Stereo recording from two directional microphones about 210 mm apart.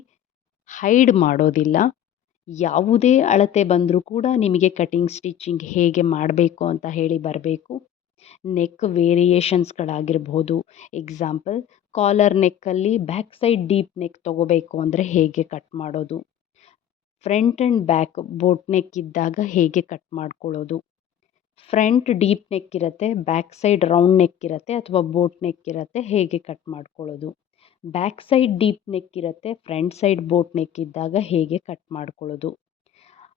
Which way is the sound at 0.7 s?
35° left (ahead or behind).